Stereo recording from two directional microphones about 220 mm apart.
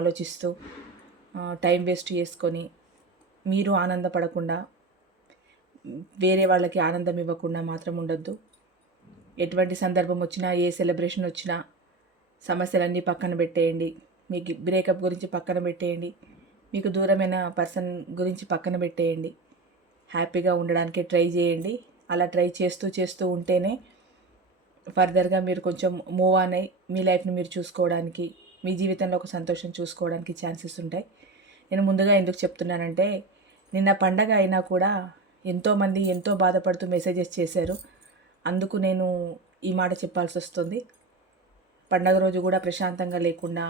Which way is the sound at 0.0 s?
55° right (ahead or behind).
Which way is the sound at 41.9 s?
55° right (ahead or behind).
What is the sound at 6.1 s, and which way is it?
Speech, 55° right (ahead or behind).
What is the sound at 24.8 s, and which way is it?
Speech, 55° right (ahead or behind).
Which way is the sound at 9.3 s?
55° right (ahead or behind).